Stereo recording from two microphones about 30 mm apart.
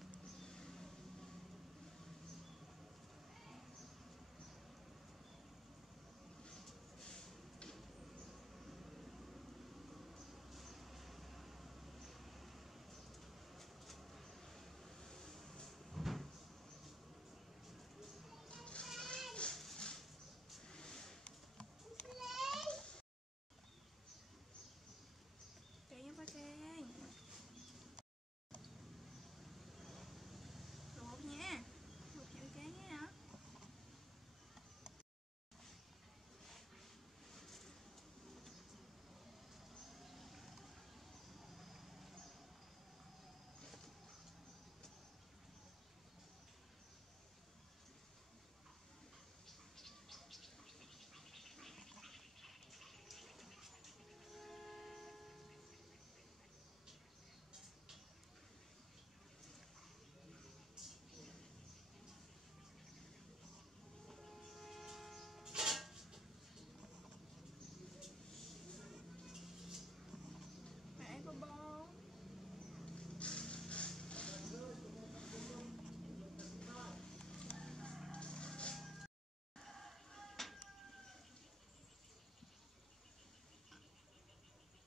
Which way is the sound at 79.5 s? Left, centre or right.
Centre.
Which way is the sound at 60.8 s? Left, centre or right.
Centre.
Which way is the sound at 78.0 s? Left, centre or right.
Left.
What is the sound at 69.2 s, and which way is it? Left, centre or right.
Music, centre.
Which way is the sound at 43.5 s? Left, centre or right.
Centre.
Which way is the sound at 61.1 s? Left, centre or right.
Centre.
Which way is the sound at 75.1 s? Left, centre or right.
Centre.